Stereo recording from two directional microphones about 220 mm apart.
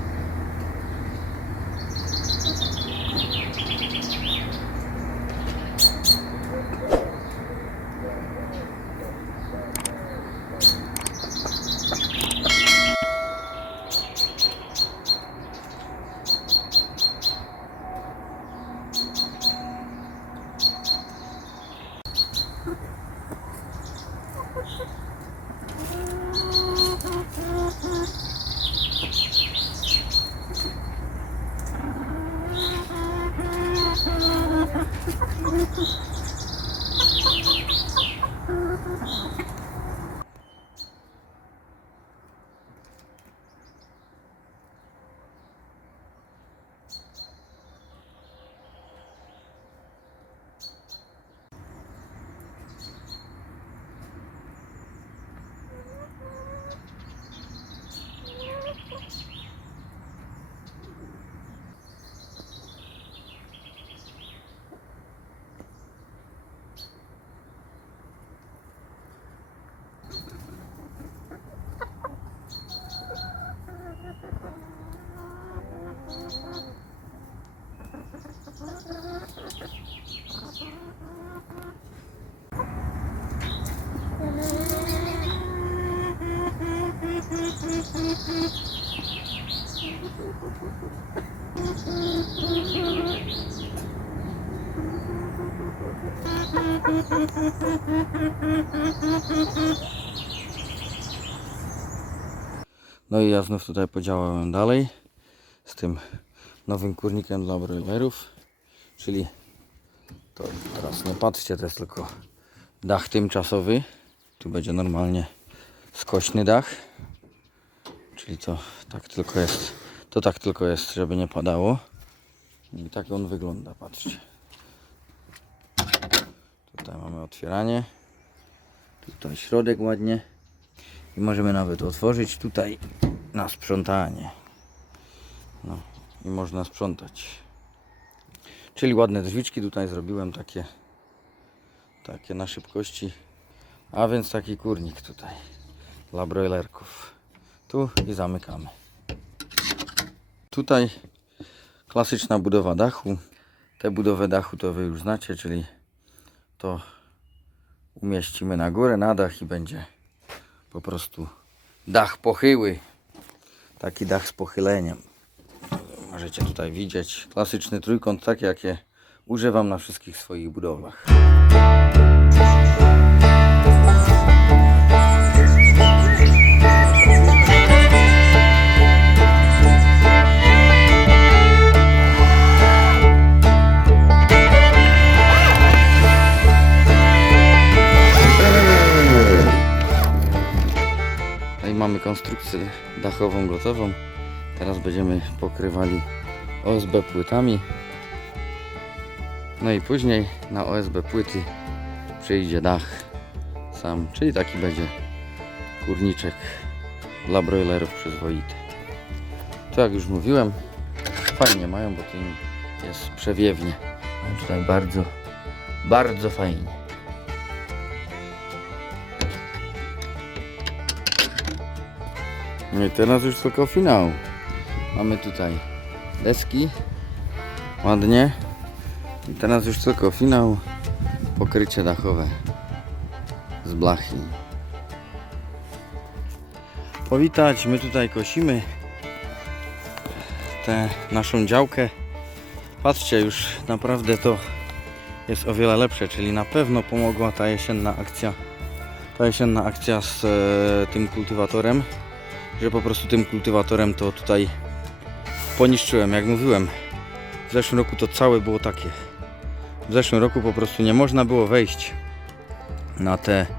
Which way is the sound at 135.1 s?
5° right (ahead or behind).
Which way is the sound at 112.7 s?
Centre (ahead or behind).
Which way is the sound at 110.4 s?
15° left (ahead or behind).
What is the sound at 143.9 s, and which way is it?
Speech, centre (ahead or behind).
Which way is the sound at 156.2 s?
5° left (ahead or behind).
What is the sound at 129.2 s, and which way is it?
Speech, 5° left (ahead or behind).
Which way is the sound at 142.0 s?
Centre (ahead or behind).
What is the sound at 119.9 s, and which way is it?
Speech, 5° right (ahead or behind).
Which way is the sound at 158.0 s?
5° left (ahead or behind).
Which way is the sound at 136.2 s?
Centre (ahead or behind).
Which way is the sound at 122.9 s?
20° left (ahead or behind).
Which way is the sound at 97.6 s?
55° left (ahead or behind).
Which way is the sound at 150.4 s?
Centre (ahead or behind).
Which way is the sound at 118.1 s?
5° right (ahead or behind).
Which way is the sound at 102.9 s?
10° right (ahead or behind).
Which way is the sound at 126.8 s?
5° left (ahead or behind).